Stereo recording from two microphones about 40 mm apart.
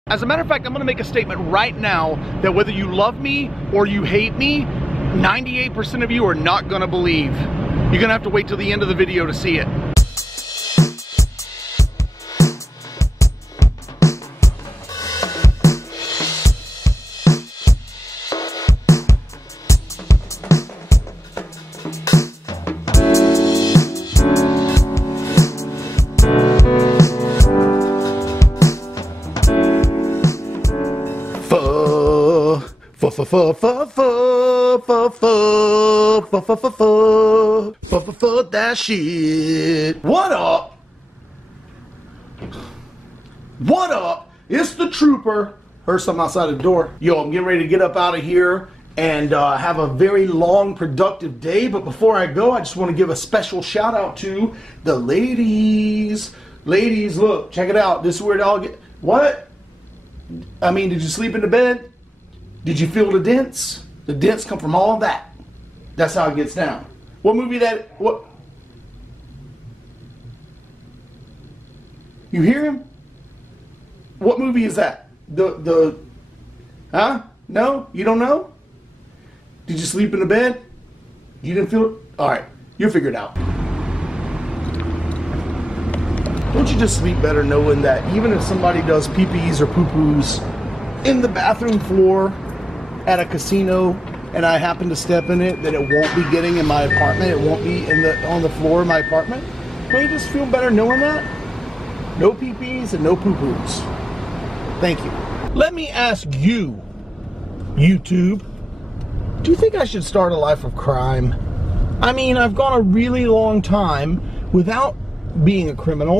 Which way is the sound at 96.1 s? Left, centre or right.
Centre.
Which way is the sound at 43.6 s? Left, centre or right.
Centre.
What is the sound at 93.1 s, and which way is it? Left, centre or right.
A man's voice, centre.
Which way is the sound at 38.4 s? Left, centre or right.
Centre.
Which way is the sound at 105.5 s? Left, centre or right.
Centre.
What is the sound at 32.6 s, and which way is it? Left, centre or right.
Speech, centre.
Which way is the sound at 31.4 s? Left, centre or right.
Centre.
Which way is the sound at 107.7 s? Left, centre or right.
Centre.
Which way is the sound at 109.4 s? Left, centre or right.
Centre.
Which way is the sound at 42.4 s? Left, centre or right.
Centre.